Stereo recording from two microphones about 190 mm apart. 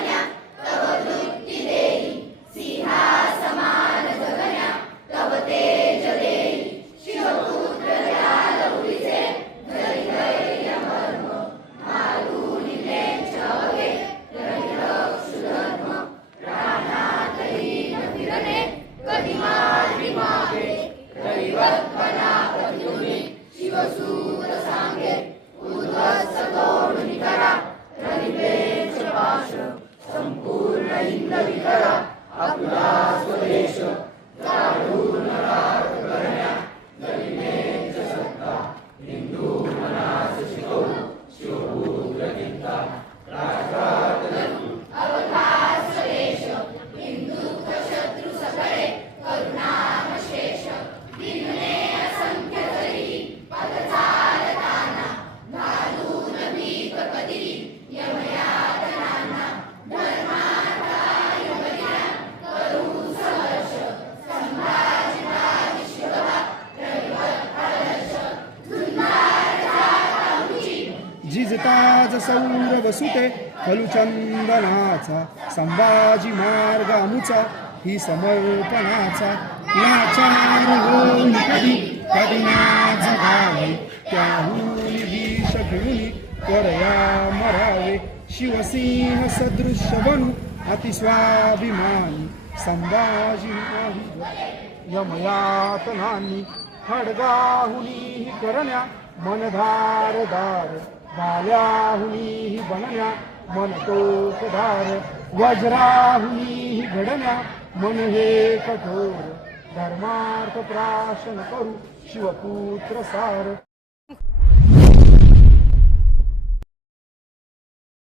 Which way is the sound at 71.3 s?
60° left (ahead or behind).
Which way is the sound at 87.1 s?
55° left (ahead or behind).